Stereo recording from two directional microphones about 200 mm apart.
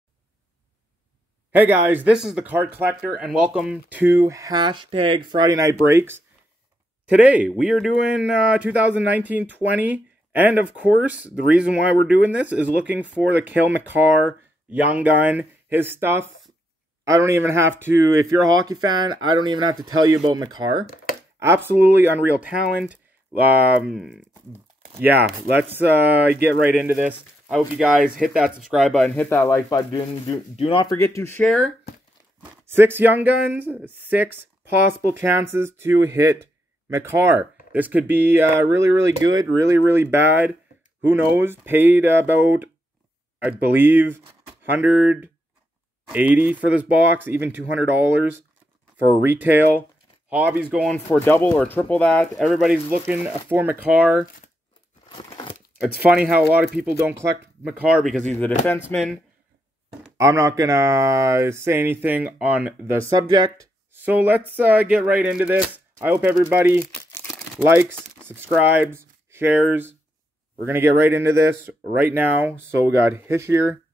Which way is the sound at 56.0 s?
10° right (ahead or behind).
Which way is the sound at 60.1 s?
15° right (ahead or behind).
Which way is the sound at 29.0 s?
10° left (ahead or behind).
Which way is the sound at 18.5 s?
20° right (ahead or behind).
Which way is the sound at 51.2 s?
10° left (ahead or behind).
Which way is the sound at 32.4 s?
10° right (ahead or behind).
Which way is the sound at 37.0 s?
10° right (ahead or behind).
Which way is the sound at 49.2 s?
10° right (ahead or behind).